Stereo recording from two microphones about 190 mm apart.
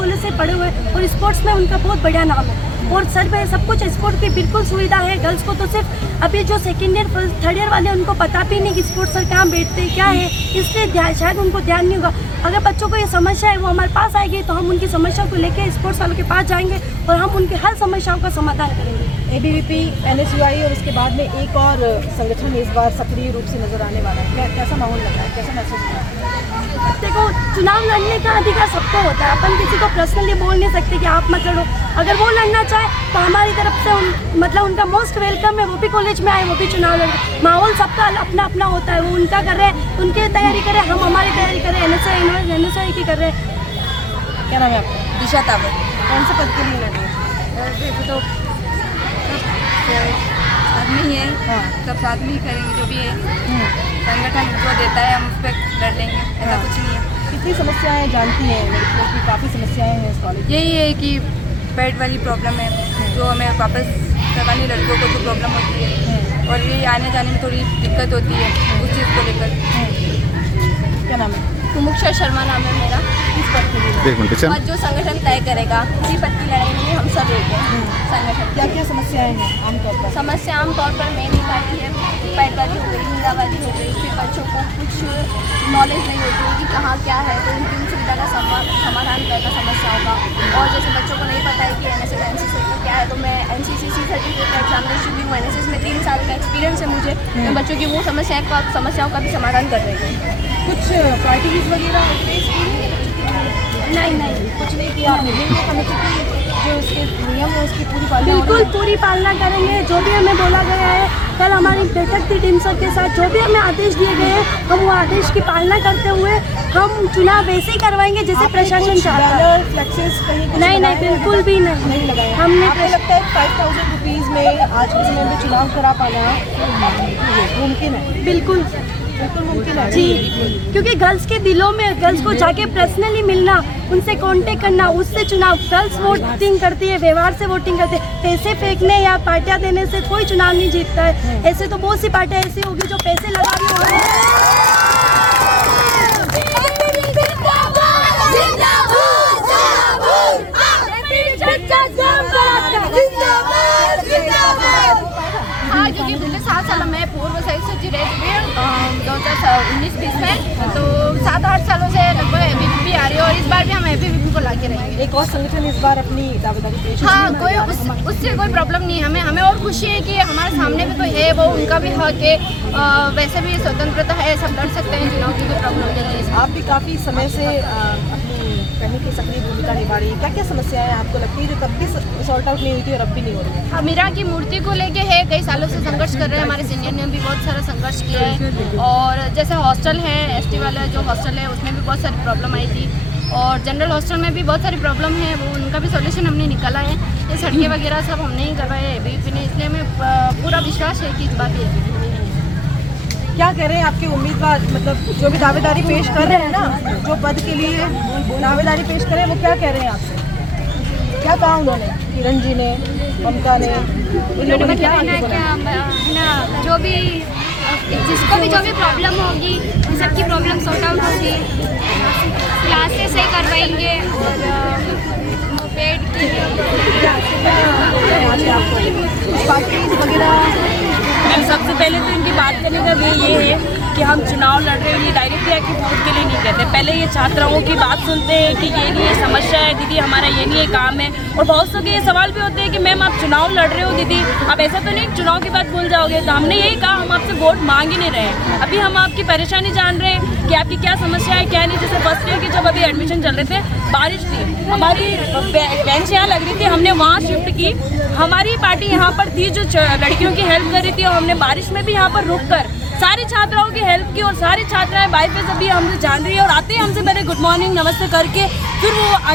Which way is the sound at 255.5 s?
Centre (ahead or behind).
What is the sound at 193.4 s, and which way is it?
Speech, centre (ahead or behind).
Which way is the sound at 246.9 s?
5° left (ahead or behind).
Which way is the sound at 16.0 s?
5° left (ahead or behind).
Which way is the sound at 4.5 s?
5° left (ahead or behind).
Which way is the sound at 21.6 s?
35° left (ahead or behind).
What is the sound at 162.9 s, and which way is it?
Vehicle, centre (ahead or behind).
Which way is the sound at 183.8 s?
Centre (ahead or behind).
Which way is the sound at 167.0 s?
Centre (ahead or behind).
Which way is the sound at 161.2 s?
Centre (ahead or behind).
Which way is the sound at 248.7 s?
Centre (ahead or behind).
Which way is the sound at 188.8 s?
Centre (ahead or behind).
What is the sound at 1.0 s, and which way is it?
Speech, 10° left (ahead or behind).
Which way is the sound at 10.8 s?
5° left (ahead or behind).